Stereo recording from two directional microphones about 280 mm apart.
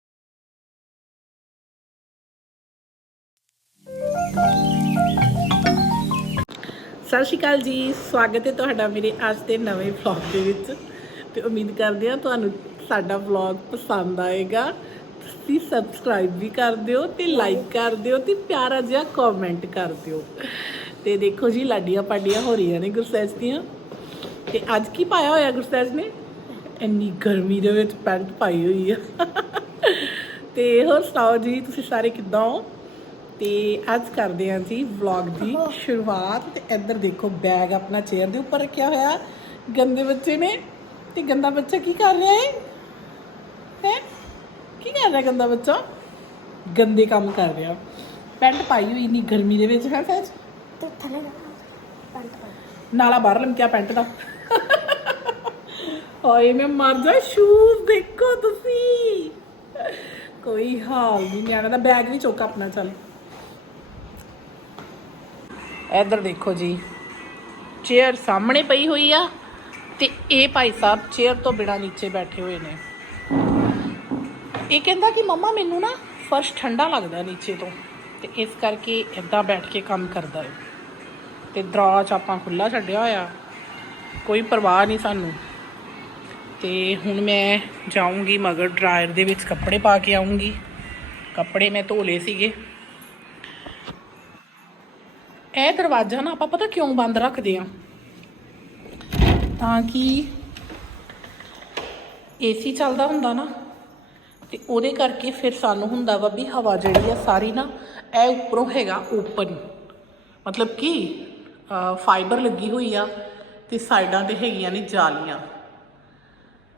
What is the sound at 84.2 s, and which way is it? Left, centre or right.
A woman's voice, centre.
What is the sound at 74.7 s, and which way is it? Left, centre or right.
A woman's voice, centre.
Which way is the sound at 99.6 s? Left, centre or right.
Centre.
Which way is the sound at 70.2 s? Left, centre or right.
Centre.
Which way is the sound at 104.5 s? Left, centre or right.
Centre.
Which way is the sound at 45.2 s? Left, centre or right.
Centre.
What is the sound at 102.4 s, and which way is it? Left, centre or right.
A woman's voice, centre.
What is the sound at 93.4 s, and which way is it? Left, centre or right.
Train, centre.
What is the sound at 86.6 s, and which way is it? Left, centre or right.
A woman's voice, centre.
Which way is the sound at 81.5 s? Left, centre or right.
Centre.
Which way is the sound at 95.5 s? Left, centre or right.
Centre.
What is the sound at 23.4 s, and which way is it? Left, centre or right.
A woman's voice, centre.